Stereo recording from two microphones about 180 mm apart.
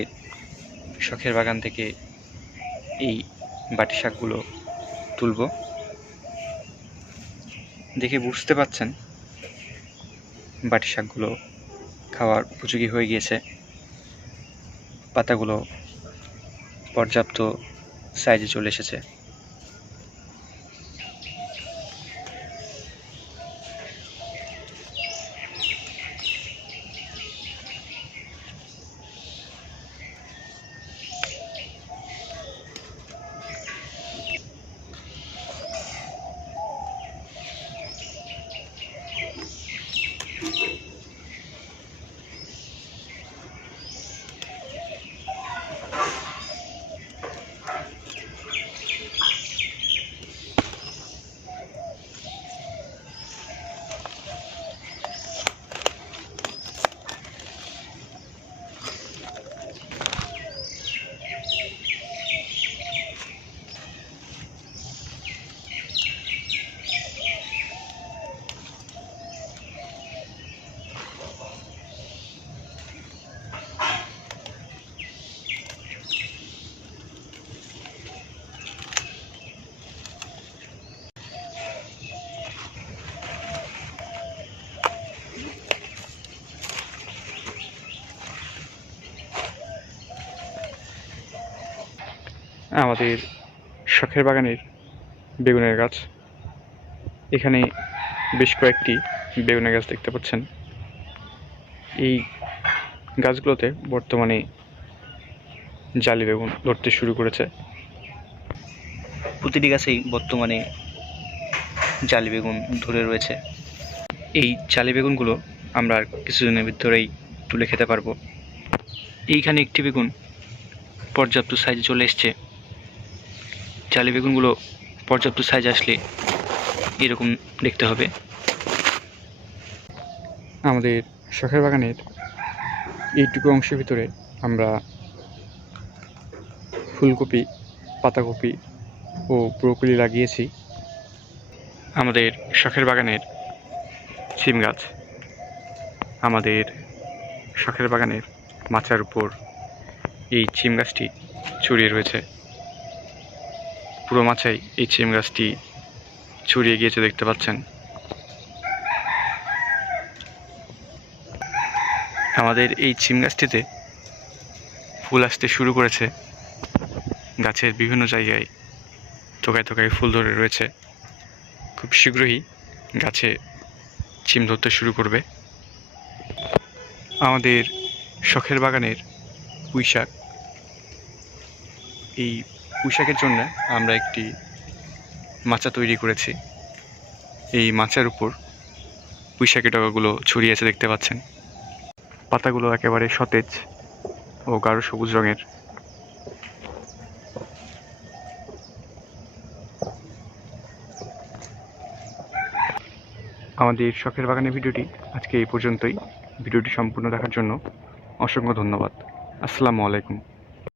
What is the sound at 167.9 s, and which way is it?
Speech, 35° left (ahead or behind).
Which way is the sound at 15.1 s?
Centre (ahead or behind).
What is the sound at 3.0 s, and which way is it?
Speech, centre (ahead or behind).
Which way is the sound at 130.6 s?
20° right (ahead or behind).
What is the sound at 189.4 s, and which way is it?
A man's voice, centre (ahead or behind).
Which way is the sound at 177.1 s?
5° right (ahead or behind).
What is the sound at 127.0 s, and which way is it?
Speech, centre (ahead or behind).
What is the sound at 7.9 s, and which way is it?
Speech, centre (ahead or behind).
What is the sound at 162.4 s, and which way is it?
Speech, 15° right (ahead or behind).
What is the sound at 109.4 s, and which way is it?
Speech, 10° left (ahead or behind).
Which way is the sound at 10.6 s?
Centre (ahead or behind).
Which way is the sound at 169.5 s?
35° left (ahead or behind).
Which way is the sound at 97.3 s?
20° left (ahead or behind).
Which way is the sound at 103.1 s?
20° left (ahead or behind).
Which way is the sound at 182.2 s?
Centre (ahead or behind).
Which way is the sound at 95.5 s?
15° left (ahead or behind).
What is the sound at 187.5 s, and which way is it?
Speech, 10° right (ahead or behind).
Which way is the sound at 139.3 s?
15° right (ahead or behind).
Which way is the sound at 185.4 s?
5° right (ahead or behind).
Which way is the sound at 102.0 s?
10° left (ahead or behind).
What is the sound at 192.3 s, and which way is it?
A man's voice, 5° right (ahead or behind).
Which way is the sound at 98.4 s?
10° left (ahead or behind).